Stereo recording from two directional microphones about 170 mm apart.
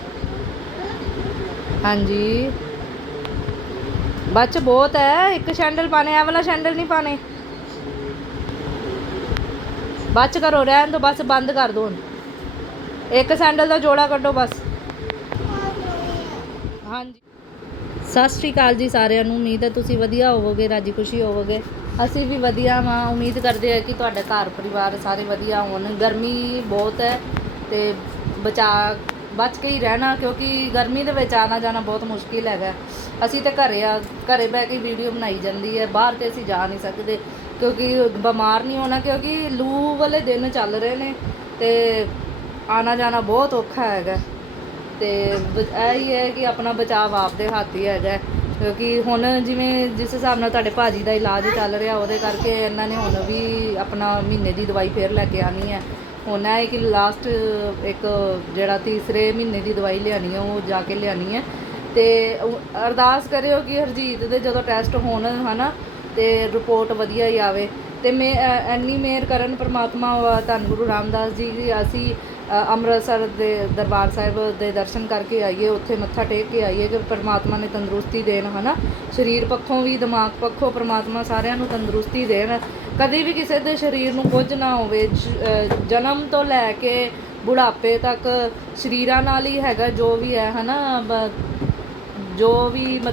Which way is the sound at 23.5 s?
5° right (ahead or behind).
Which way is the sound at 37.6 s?
15° right (ahead or behind).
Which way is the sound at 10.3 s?
Centre (ahead or behind).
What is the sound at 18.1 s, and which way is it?
A woman's voice, 60° left (ahead or behind).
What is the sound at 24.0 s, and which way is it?
A woman's voice, 15° right (ahead or behind).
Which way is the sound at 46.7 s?
15° right (ahead or behind).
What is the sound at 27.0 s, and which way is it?
A woman's voice, 20° right (ahead or behind).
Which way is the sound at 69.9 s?
15° right (ahead or behind).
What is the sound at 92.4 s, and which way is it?
A woman's voice, 15° right (ahead or behind).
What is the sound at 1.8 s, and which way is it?
Speech, 5° left (ahead or behind).